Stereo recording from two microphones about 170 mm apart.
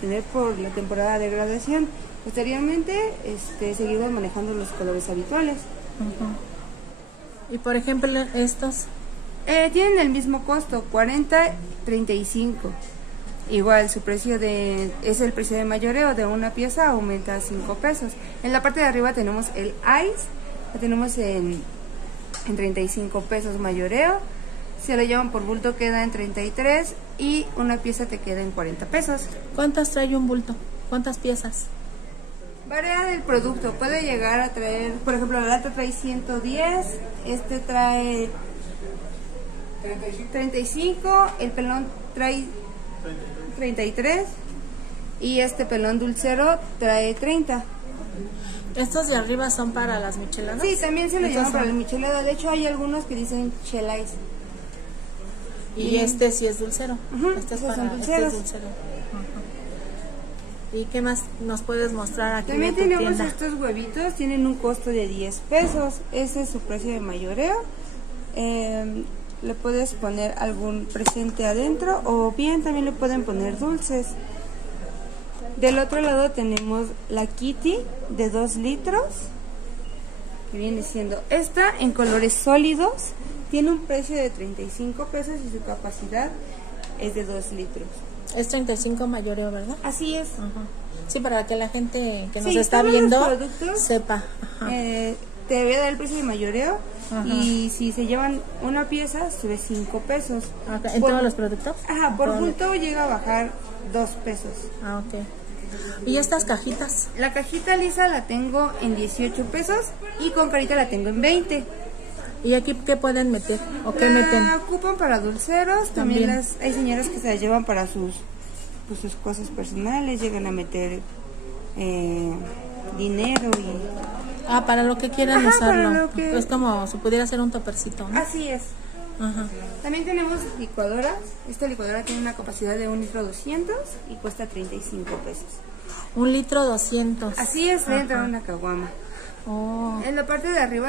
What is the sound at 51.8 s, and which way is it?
A woman's voice, 45° right (ahead or behind).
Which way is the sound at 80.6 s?
70° right (ahead or behind).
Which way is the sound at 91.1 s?
25° left (ahead or behind).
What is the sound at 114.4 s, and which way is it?
A woman's voice, 90° right.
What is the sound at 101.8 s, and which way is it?
A woman's voice, 55° right (ahead or behind).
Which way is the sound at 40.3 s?
70° right (ahead or behind).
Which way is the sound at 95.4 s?
50° right (ahead or behind).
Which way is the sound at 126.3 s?
20° left (ahead or behind).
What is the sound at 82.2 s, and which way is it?
A woman's voice, 40° right (ahead or behind).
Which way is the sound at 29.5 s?
20° left (ahead or behind).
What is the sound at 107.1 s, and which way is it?
A woman's voice, 90° right.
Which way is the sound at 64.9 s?
45° right (ahead or behind).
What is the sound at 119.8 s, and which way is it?
Speech, 55° right (ahead or behind).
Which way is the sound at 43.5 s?
65° right (ahead or behind).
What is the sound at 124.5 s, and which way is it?
A woman's voice, 25° left (ahead or behind).